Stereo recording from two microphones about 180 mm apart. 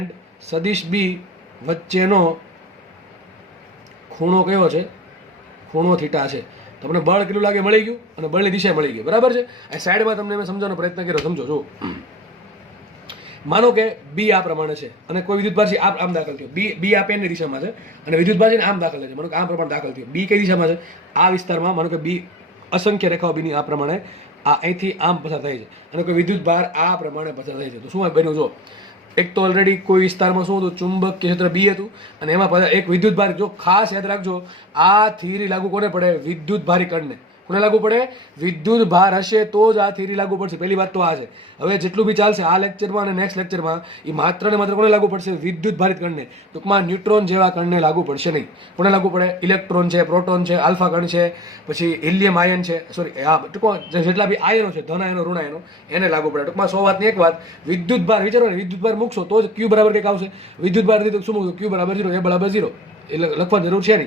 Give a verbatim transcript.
સદિશ બી વચ્ચેનો ખૂણો કયો છે? ખૂણો થીટા છે. તમને બળ કેટલું લાગે? મળી ગયું, અને બળની દિશા મળી ગઈ. બરાબર છે. આ સાઈડમાં તમને મેં સમજાવવાનો પ્રયત્ન કર્યો. સમજો. જો માનો કે બી આ પ્રમાણે છે અને કોઈ વિદ્યુતભાર છે આમ દાખલ થયો. બી બી આ પેનની દિશામાં છે અને વિદ્યુતભાર છે આમ દાખલ છે. માનો કે આમ પ્રમાણે દાખલ થયો. બી કઈ દિશામાં છે? આ વિસ્તારમાં. માનો કે બી અસંખ્ય રેખાઓ બીની આ પ્રમાણે આ અહીંથી આમ પસાર થાય છે અને કોઈ વિદ્યુતભાર આ પ્રમાણે પસાર થાય છે. તો શું બન્યું? જો એક તો ઓલરેડી કોઈ વિસ્તારમાં શું હતું? ચુંબકીય ક્ષેત્ર બી હતું અને એમાં પાછા એક વિદ્યુતભાર. જો ખાસ યાદ રાખજો, આ થિયરી લાગુ કોને પડે? વિદ્યુતભારી કણને. કોને લાગુ પડે? વિદ્યુત ભાર હશે તો જ આ થિયરી લાગુ પડશે. પહેલી વાત તો આ છે. હવે જેટલું બી ચાલશે આ લેક્ચરમાં અને નેક્સ્ટ લેક્ચરમાં એ માત્ર ને માત્ર કોને લાગુ પડશે? વિદ્યુત ભારિત કણને. ટૂંકમાં ન્યુટ્રોન જેવા કણને લાગુ પડશે નહીં. કોને લાગુ પડે? ઇલેક્ટ્રોન છે, પ્રોટોન છે, આલ્ફા કણ છે, પછી હિલિયમ આયન છે, સોરી આ ટૂંકમાં જેટલા બી આયનો છે, ધન આયનો, ઋણ આયનો, એને લાગુ પડે. ટૂંકમાં સો વાતની એક વાત, વિદ્યુત ભાર વિચારો ને, વિદ્યુત ભાર મૂકશો તો જ ક્યુ બરાબર કંઈક આવશે. વિદ્યુત ભાર દીધું શું મૂક્યું? ક્યુ બરાબર ઝીરો, એ બરાબર ઝીરો એટલે લખવાની જરૂર છે નહીં.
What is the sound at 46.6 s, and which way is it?
Speech, 30° right (ahead or behind).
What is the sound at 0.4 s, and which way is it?
A man's voice, 35° right (ahead or behind).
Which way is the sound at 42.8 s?
25° right (ahead or behind).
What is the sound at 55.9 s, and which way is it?
A man's voice, 20° right (ahead or behind).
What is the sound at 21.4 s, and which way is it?
A man's voice, 40° right (ahead or behind).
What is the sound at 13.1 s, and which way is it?
A man's voice, 30° right (ahead or behind).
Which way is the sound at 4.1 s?
40° right (ahead or behind).